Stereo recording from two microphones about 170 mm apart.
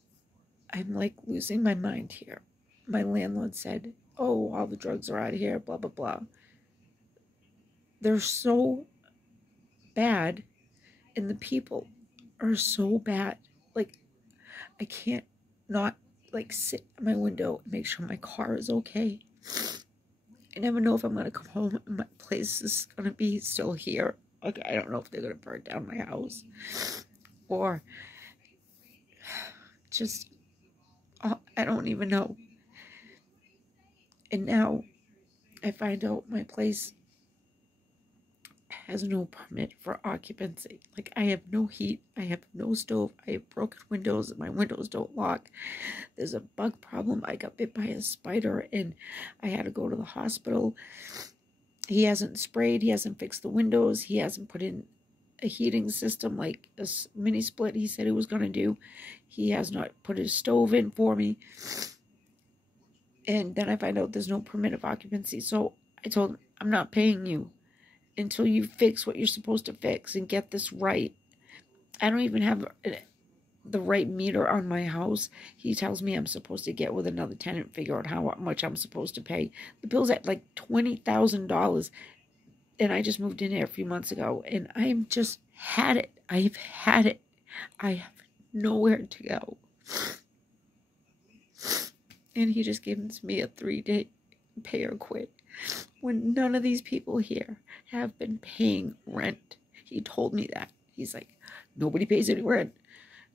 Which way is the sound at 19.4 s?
20° right (ahead or behind).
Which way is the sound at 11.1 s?
10° right (ahead or behind).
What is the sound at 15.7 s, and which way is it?
A woman's voice, 15° right (ahead or behind).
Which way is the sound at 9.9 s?
10° right (ahead or behind).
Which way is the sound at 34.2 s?
15° right (ahead or behind).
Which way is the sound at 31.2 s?
15° right (ahead or behind).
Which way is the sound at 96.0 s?
Centre (ahead or behind).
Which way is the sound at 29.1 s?
15° right (ahead or behind).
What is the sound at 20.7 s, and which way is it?
Speech, 15° right (ahead or behind).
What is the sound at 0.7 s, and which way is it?
A woman's voice, 15° right (ahead or behind).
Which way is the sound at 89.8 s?
20° right (ahead or behind).